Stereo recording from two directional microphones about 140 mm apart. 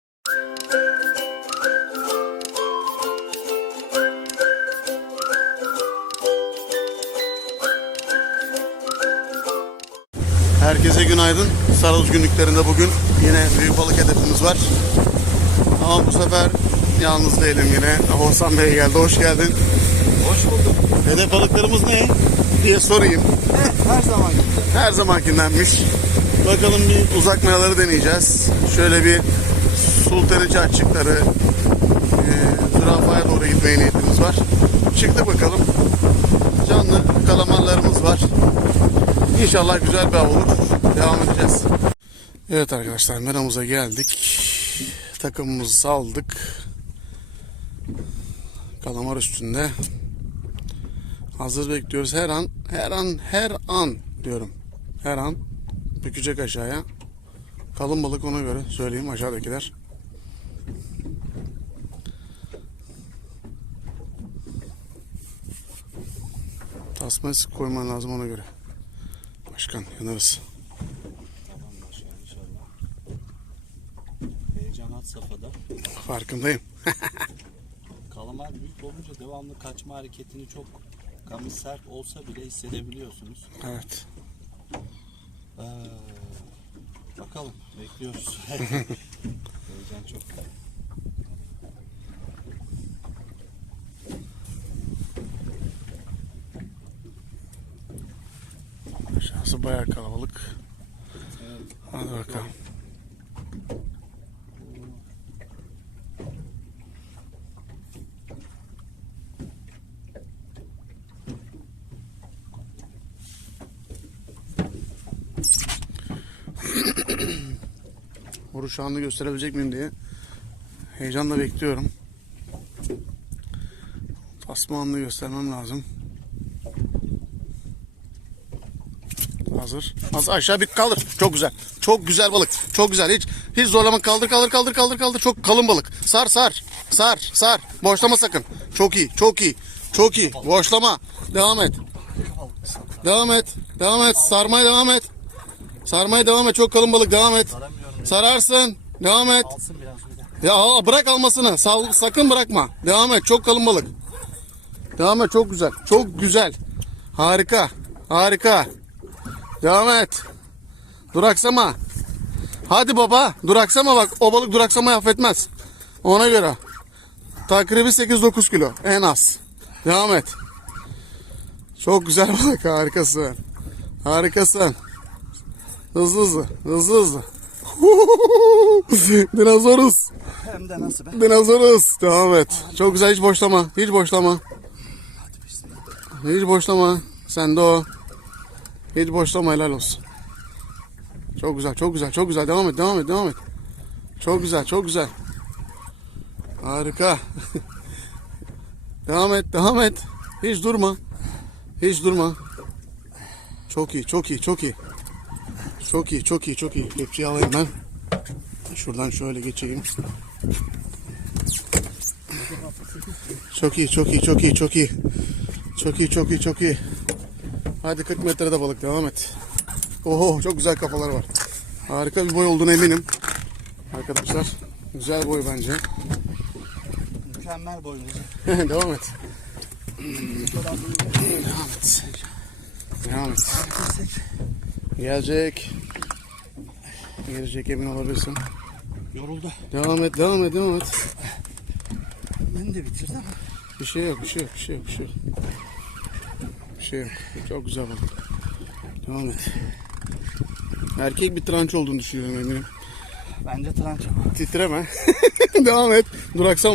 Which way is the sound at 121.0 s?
15° right (ahead or behind).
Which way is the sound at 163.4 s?
35° right (ahead or behind).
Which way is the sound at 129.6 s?
20° right (ahead or behind).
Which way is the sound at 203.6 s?
45° right (ahead or behind).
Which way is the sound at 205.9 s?
40° right (ahead or behind).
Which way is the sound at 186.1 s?
35° right (ahead or behind).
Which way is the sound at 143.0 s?
55° right (ahead or behind).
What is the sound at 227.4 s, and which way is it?
Speech, 25° right (ahead or behind).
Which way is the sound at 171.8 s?
40° right (ahead or behind).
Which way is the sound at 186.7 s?
40° right (ahead or behind).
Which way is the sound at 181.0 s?
35° right (ahead or behind).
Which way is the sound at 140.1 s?
50° right (ahead or behind).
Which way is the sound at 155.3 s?
30° right (ahead or behind).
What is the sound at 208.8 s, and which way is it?
Speech, 60° right (ahead or behind).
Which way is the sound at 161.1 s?
35° right (ahead or behind).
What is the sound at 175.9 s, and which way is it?
Speech, 40° right (ahead or behind).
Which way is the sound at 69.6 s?
30° right (ahead or behind).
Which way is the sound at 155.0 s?
40° right (ahead or behind).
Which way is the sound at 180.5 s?
20° right (ahead or behind).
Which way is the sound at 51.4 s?
35° right (ahead or behind).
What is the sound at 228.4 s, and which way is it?
Speech, 5° right (ahead or behind).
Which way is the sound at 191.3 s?
35° right (ahead or behind).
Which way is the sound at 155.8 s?
45° right (ahead or behind).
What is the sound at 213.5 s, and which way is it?
Speech, 45° right (ahead or behind).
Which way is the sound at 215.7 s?
55° right (ahead or behind).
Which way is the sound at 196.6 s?
45° right (ahead or behind).